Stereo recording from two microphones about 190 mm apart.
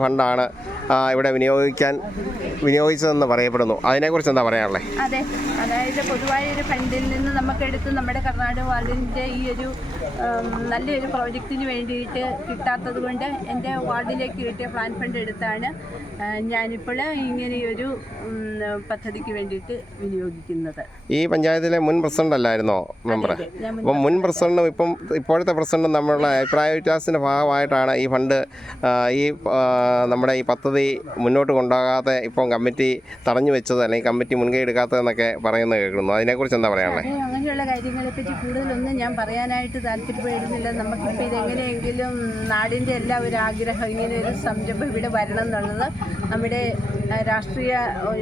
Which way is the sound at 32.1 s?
5° left (ahead or behind).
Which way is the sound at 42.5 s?
20° left (ahead or behind).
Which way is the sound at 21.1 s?
Centre (ahead or behind).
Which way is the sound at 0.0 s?
5° left (ahead or behind).